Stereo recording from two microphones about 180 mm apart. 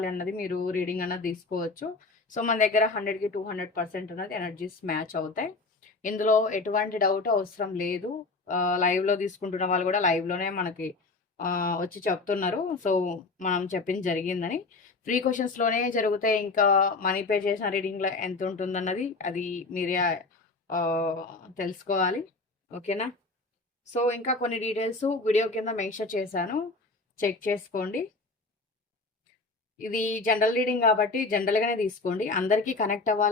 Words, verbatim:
అన్నది మీరు రీడింగ్ అన్నది తీసుకోవచ్చు. సో మన దగ్గర హండ్రెడ్కి టూ హండ్రెడ్ పర్సెంట్ అన్నది ఎనర్జీస్ మ్యాచ్ అవుతాయి. ఇందులో ఎటువంటి డౌట్ అవసరం లేదు. లైవ్లో తీసుకుంటున్న వాళ్ళు కూడా లైవ్లోనే మనకి వచ్చి చెప్తున్నారు. సో మనం చెప్పింది జరిగిందని. ఫ్రీ క్వశ్చన్స్లోనే జరుగుతాయి. ఇంకా మనీ పే చేసిన రీడింగ్లో ఎంత ఉంటుందన్నది అది మీరే తెలుసుకోవాలి. ఓకేనా? సో ఇంకా కొన్ని డీటెయిల్స్ వీడియో కింద మెన్షన్ చేశాను, చెక్ చేసుకోండి. ఇది జనరల్ రీడింగ్ కాబట్టి జనరల్గానే తీసుకోండి. అందరికీ కనెక్ట్ అవ్వాలి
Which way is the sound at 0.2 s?
55° left (ahead or behind).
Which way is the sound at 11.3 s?
50° left (ahead or behind).